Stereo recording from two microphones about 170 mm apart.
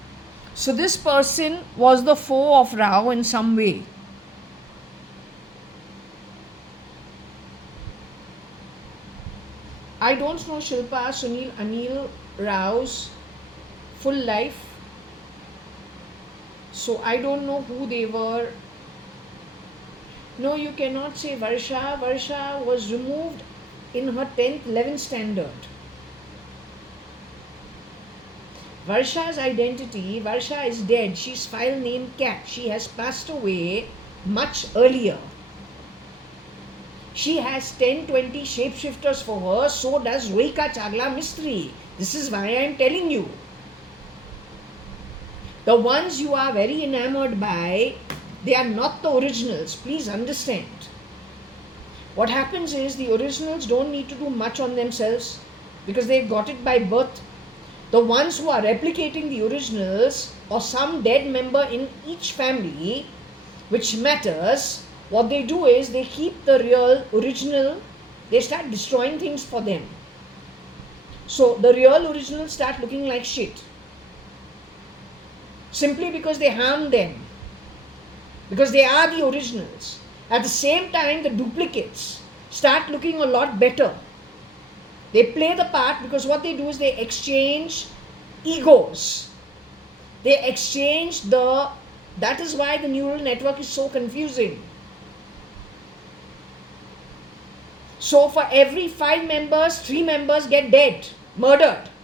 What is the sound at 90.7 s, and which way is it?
A woman's voice, 30° right (ahead or behind).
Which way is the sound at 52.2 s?
25° right (ahead or behind).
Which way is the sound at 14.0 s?
30° right (ahead or behind).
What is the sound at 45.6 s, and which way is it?
A woman's voice, 30° right (ahead or behind).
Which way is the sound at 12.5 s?
30° right (ahead or behind).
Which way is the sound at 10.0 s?
25° right (ahead or behind).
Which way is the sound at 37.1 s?
30° right (ahead or behind).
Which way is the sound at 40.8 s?
35° right (ahead or behind).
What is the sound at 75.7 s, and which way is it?
A woman's voice, 35° right (ahead or behind).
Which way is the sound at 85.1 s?
30° right (ahead or behind).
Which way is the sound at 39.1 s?
30° right (ahead or behind).